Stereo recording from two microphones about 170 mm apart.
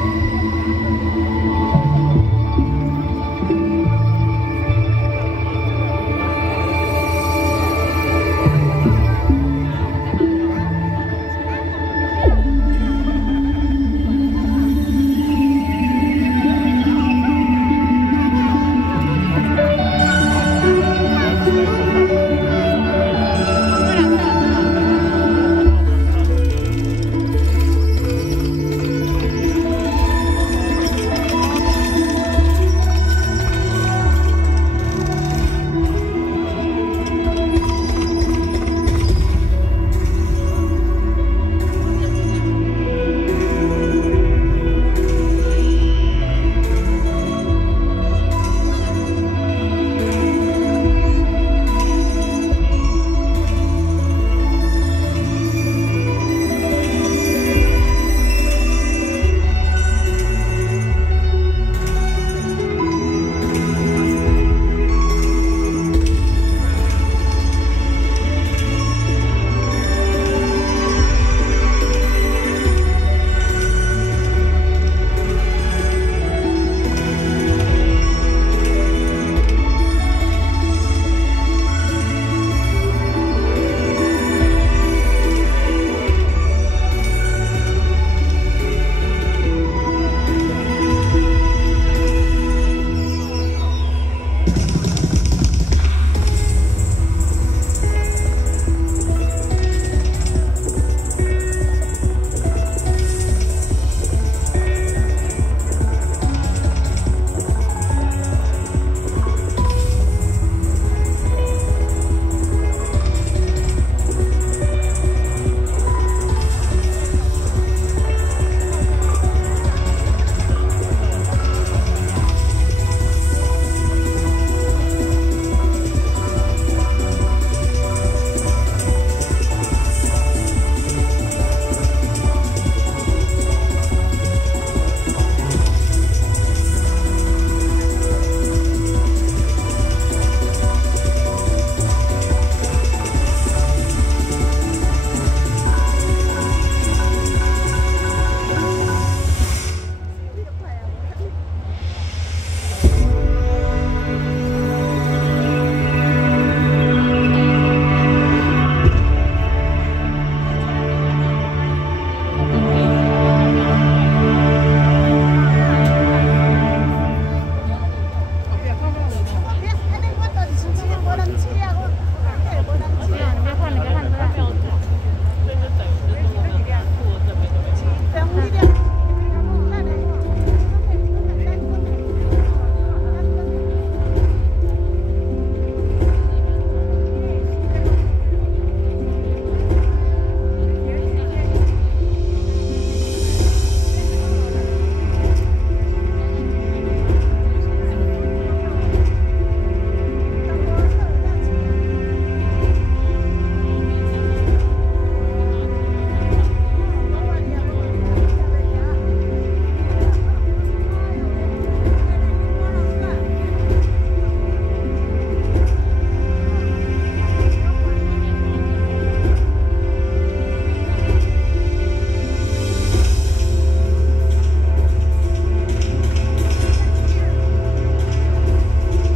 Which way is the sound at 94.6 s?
45° left (ahead or behind).